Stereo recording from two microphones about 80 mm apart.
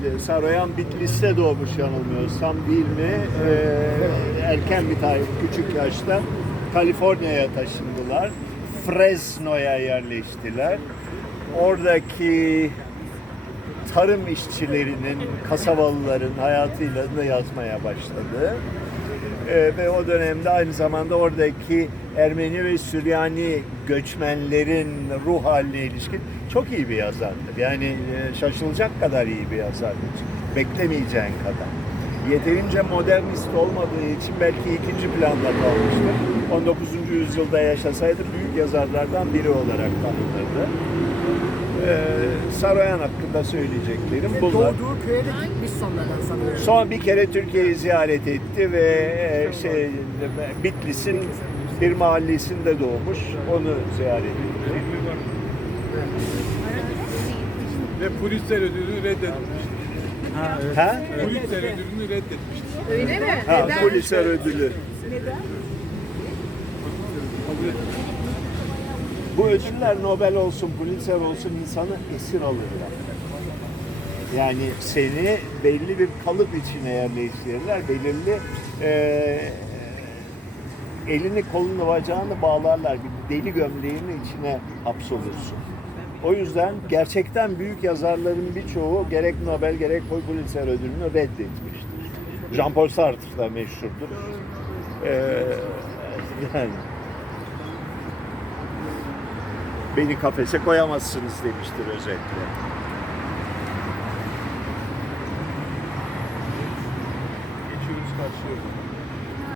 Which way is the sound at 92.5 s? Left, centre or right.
Left.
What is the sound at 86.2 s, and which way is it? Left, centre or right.
Speech, left.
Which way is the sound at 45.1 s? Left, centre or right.
Left.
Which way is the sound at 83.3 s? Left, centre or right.
Left.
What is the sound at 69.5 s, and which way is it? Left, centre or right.
Speech, left.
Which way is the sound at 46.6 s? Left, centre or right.
Left.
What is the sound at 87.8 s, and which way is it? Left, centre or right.
Speech, left.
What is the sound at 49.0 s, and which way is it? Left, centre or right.
Speech, centre.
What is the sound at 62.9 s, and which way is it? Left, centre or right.
A man's voice, centre.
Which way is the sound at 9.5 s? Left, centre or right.
Centre.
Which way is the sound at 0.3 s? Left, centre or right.
Centre.